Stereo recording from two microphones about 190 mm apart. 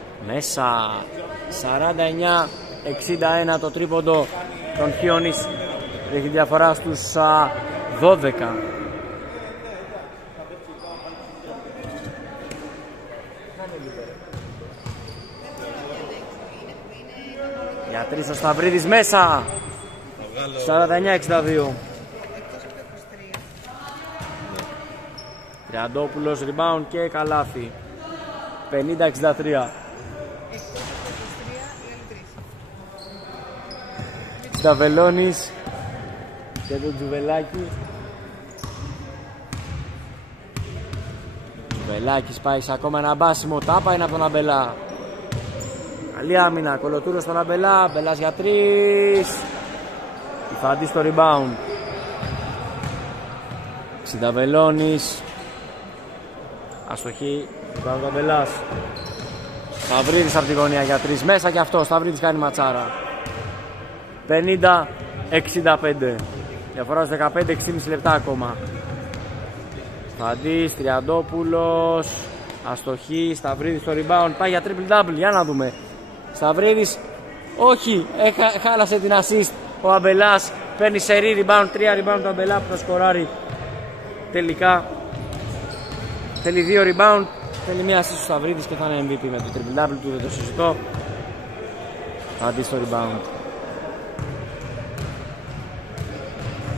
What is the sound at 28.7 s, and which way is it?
A man's voice, 20° right (ahead or behind).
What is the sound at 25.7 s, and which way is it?
A man's voice, 10° right (ahead or behind).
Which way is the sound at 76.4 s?
25° right (ahead or behind).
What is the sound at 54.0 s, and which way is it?
Speech, 25° right (ahead or behind).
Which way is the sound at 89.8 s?
15° right (ahead or behind).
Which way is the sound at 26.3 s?
5° left (ahead or behind).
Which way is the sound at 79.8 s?
15° right (ahead or behind).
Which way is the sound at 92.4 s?
20° right (ahead or behind).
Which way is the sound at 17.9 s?
15° right (ahead or behind).